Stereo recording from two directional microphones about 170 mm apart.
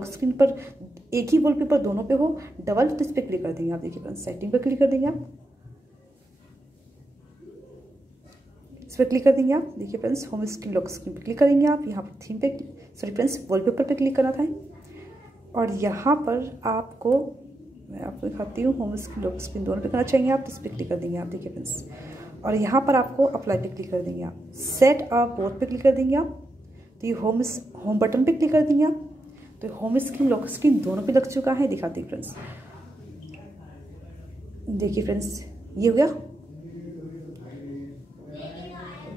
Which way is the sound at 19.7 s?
15° right (ahead or behind).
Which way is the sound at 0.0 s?
15° right (ahead or behind).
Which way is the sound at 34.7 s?
20° right (ahead or behind).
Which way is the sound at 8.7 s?
15° right (ahead or behind).